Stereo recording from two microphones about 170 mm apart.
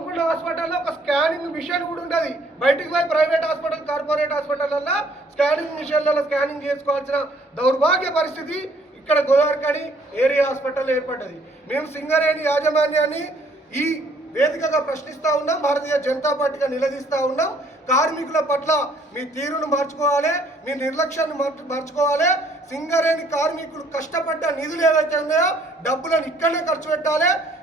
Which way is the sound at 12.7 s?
40° left (ahead or behind).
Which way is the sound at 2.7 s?
35° left (ahead or behind).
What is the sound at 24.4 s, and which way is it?
A man's voice, 45° left (ahead or behind).